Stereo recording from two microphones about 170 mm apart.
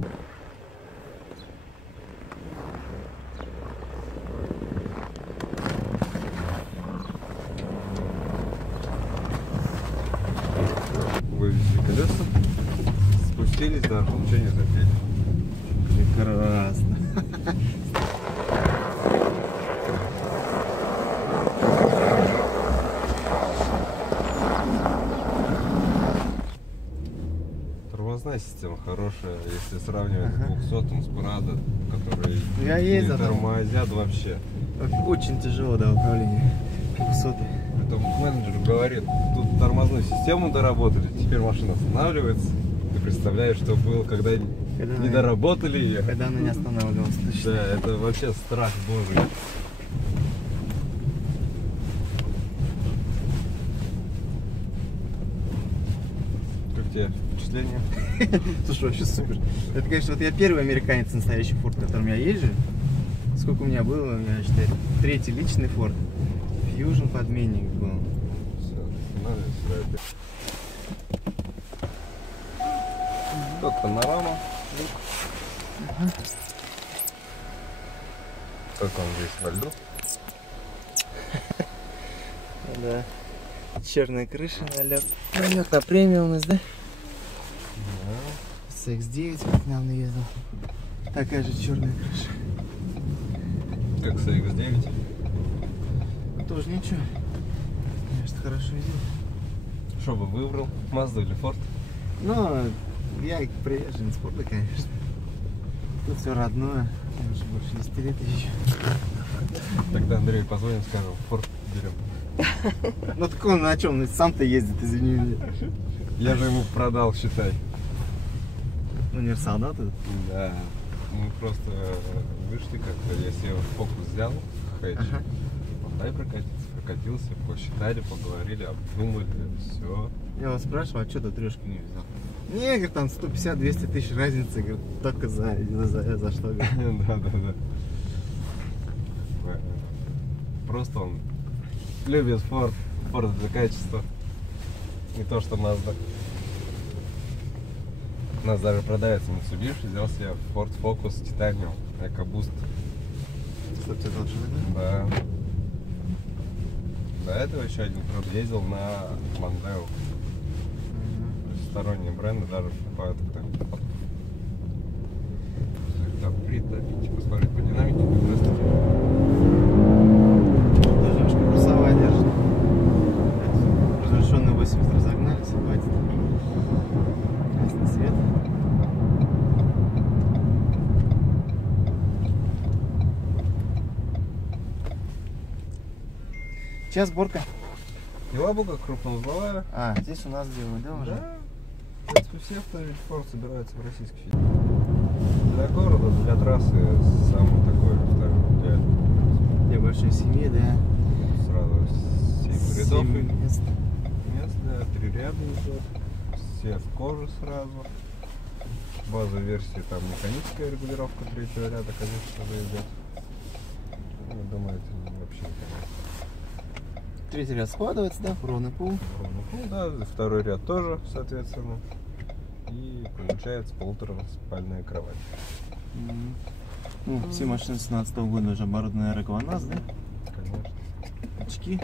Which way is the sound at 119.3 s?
10° right (ahead or behind).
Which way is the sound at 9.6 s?
15° right (ahead or behind).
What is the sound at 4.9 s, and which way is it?
Vehicle, 5° right (ahead or behind).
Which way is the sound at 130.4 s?
10° right (ahead or behind).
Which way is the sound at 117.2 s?
40° left (ahead or behind).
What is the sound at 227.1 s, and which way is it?
Speech, 20° right (ahead or behind).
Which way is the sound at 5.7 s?
5° right (ahead or behind).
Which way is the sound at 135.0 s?
15° right (ahead or behind).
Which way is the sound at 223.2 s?
20° left (ahead or behind).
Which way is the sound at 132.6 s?
5° right (ahead or behind).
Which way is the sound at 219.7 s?
25° left (ahead or behind).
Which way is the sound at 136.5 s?
30° left (ahead or behind).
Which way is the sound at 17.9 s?
Centre (ahead or behind).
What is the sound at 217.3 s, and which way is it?
Speech, 25° right (ahead or behind).